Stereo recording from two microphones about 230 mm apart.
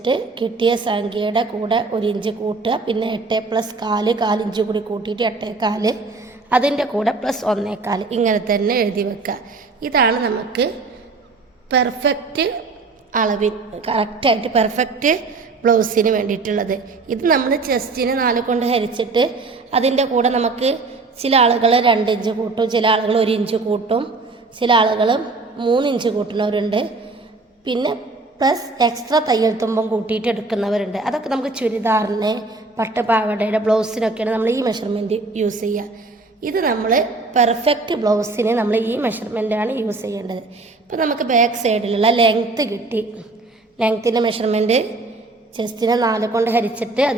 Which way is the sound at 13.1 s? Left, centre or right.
Right.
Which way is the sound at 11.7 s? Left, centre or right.
Right.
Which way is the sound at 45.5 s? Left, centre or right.
Centre.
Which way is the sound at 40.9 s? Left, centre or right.
Right.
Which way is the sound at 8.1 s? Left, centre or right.
Right.